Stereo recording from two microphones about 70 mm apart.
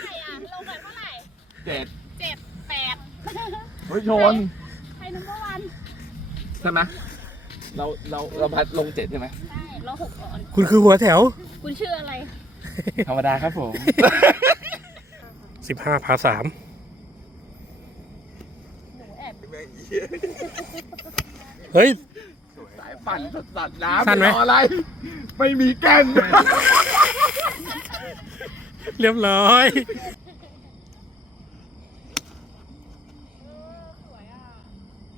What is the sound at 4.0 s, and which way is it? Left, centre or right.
Speech, centre.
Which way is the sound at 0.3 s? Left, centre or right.
Right.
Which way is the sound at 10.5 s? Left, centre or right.
Right.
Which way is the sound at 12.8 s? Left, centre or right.
Right.